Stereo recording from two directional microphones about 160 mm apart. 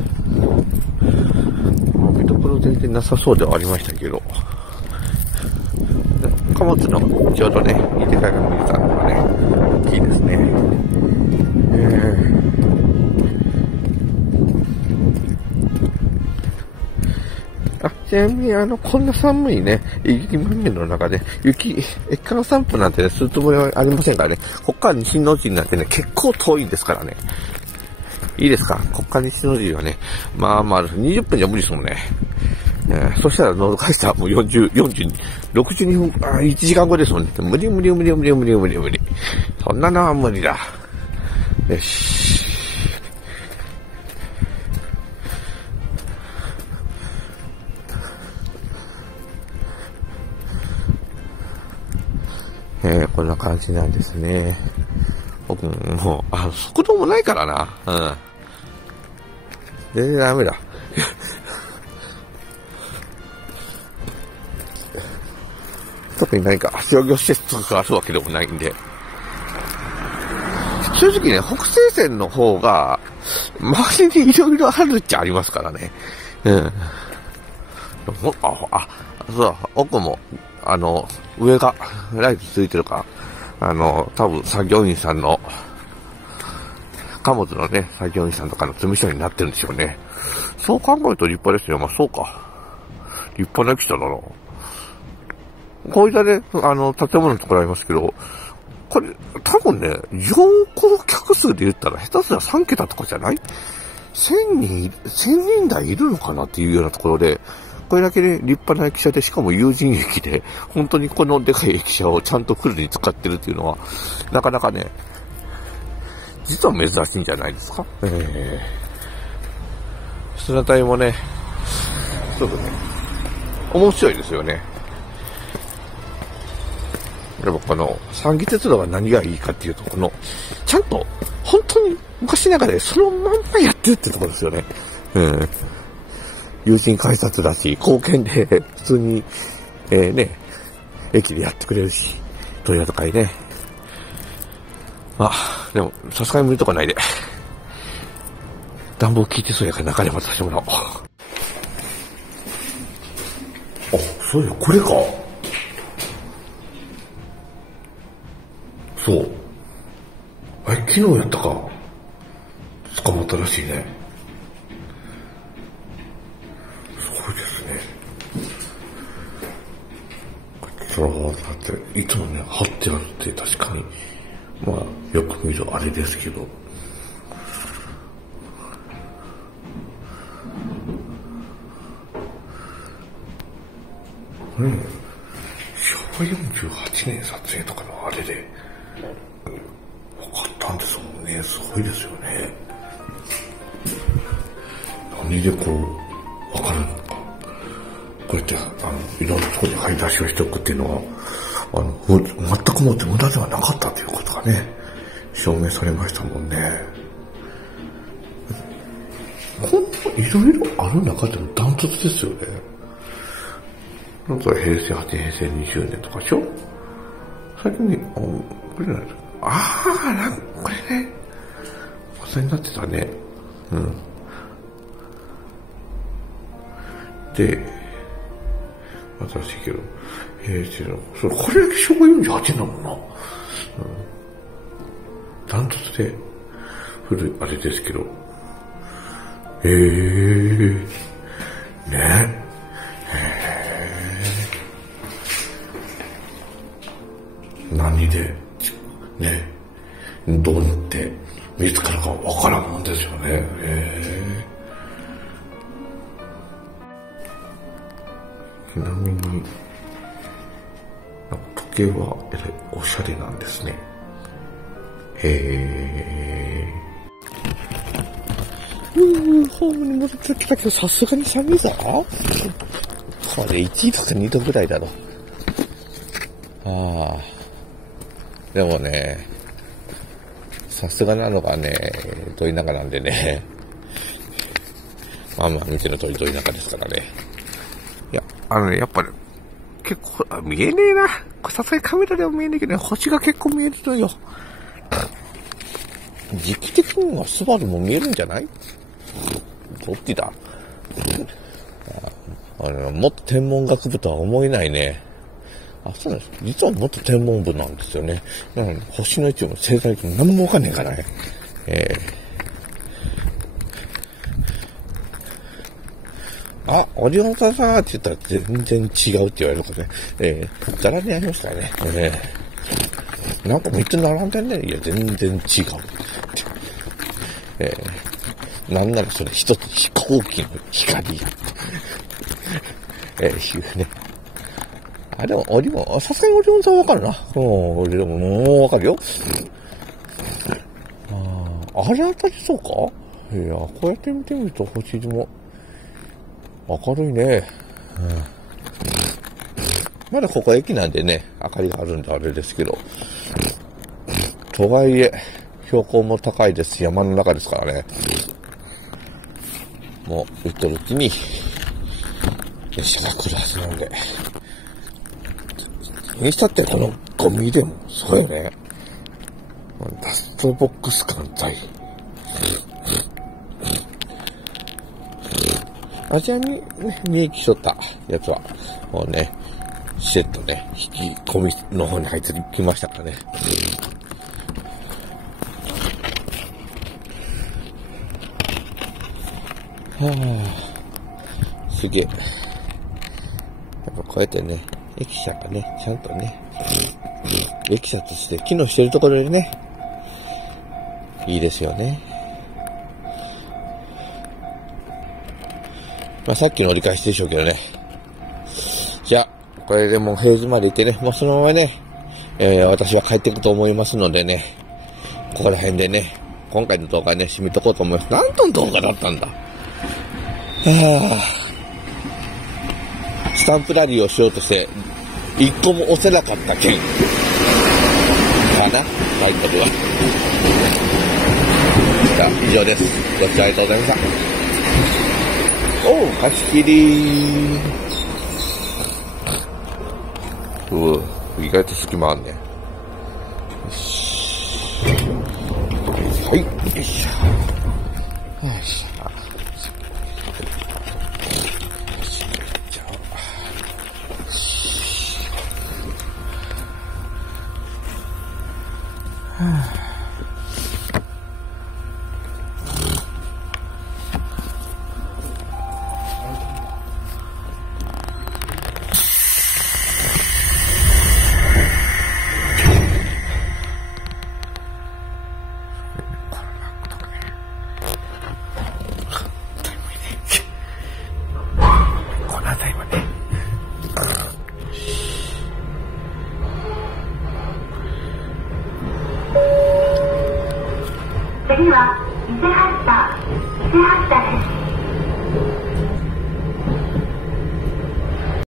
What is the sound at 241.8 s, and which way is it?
Mantra, 15° right (ahead or behind).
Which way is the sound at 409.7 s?
25° right (ahead or behind).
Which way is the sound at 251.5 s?
30° right (ahead or behind).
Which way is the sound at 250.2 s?
30° right (ahead or behind).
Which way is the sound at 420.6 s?
45° right (ahead or behind).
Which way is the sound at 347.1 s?
60° right (ahead or behind).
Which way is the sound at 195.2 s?
30° right (ahead or behind).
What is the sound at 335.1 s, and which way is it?
Speech, 60° right (ahead or behind).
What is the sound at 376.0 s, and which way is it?
Speech, 40° right (ahead or behind).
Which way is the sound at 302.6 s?
50° right (ahead or behind).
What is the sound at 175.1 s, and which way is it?
Speech, 30° right (ahead or behind).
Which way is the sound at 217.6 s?
10° right (ahead or behind).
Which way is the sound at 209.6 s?
25° right (ahead or behind).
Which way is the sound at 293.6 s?
30° right (ahead or behind).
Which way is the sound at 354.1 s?
55° right (ahead or behind).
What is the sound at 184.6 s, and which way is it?
Speech, 30° right (ahead or behind).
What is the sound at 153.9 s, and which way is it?
Speech, 15° right (ahead or behind).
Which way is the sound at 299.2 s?
45° right (ahead or behind).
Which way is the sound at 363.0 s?
40° right (ahead or behind).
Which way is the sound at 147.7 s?
10° left (ahead or behind).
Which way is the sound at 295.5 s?
80° left.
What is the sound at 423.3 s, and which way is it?
A man's voice, 45° right (ahead or behind).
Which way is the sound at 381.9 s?
25° right (ahead or behind).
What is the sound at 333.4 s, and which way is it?
Speech, 55° right (ahead or behind).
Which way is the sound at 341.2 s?
55° right (ahead or behind).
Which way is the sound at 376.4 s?
25° right (ahead or behind).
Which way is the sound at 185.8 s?
15° right (ahead or behind).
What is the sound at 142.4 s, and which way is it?
Music, 20° right (ahead or behind).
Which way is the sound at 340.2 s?
55° right (ahead or behind).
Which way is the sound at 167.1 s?
15° right (ahead or behind).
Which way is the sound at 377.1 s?
40° right (ahead or behind).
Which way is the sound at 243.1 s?
20° right (ahead or behind).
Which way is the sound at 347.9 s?
60° right (ahead or behind).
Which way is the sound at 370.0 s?
20° right (ahead or behind).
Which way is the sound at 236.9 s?
10° right (ahead or behind).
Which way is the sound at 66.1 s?
20° right (ahead or behind).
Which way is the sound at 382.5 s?
40° right (ahead or behind).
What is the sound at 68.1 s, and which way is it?
Speech, 10° left (ahead or behind).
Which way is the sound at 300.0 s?
50° right (ahead or behind).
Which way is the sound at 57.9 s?
10° left (ahead or behind).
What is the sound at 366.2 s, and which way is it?
Speech, 35° right (ahead or behind).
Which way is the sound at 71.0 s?
5° right (ahead or behind).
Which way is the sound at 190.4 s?
20° right (ahead or behind).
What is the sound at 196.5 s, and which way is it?
Music, 30° right (ahead or behind).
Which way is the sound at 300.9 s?
50° right (ahead or behind).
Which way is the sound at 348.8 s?
60° right (ahead or behind).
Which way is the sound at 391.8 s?
40° right (ahead or behind).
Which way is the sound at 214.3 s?
5° right (ahead or behind).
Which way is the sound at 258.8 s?
15° right (ahead or behind).